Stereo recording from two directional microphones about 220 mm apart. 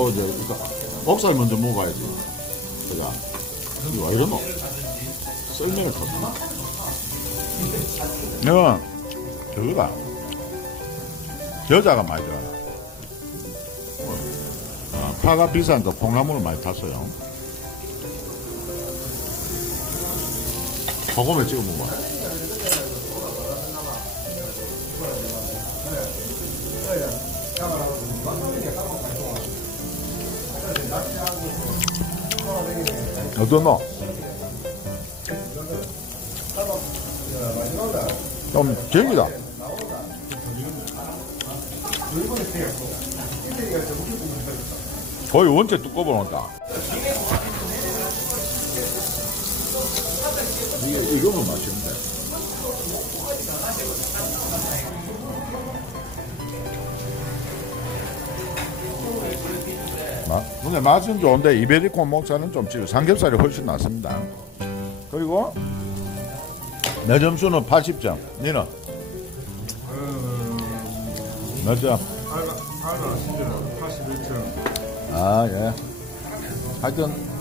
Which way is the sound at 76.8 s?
20° left (ahead or behind).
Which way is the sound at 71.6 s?
25° left (ahead or behind).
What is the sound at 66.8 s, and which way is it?
Speech, 30° left (ahead or behind).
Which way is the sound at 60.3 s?
30° left (ahead or behind).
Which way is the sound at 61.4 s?
45° left (ahead or behind).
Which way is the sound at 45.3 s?
35° left (ahead or behind).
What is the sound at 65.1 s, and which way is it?
Frying, 10° left (ahead or behind).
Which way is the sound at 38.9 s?
30° left (ahead or behind).